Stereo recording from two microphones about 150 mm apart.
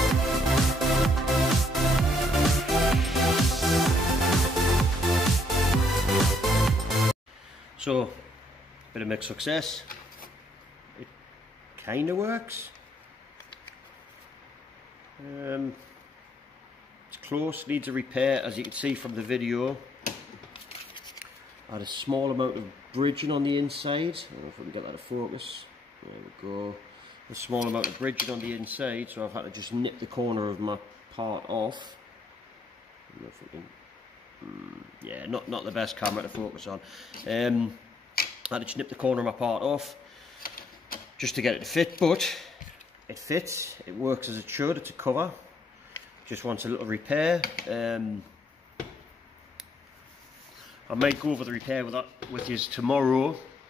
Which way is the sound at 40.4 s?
75° left (ahead or behind).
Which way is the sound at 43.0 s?
20° right (ahead or behind).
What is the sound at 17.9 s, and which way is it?
Speech, 10° right (ahead or behind).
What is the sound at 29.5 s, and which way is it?
Speech, 30° right (ahead or behind).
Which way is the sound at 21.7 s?
30° right (ahead or behind).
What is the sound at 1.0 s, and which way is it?
Music, centre (ahead or behind).